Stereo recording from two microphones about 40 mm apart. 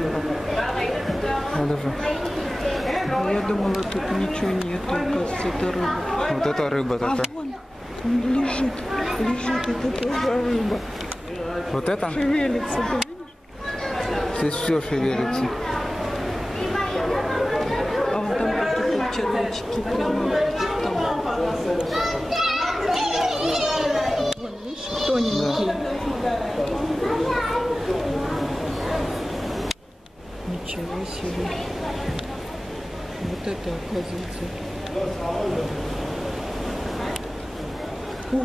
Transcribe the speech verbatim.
Я думала, тут ничего нет, оказывается, это рыба. Вот это рыба такая. А вон, он лежит, лежит, это тоже рыба. Вот это? Шевелится, ты видишь? Здесь все шевелится. А вон там какие-то червячки прямо там. Вон, видишь, тоненькие. Да. Ничего себе. Вот это, оказывается.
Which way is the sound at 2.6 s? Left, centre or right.
Centre.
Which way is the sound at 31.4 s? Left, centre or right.
Centre.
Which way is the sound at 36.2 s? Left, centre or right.
Centre.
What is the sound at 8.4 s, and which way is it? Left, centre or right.
Speech, left.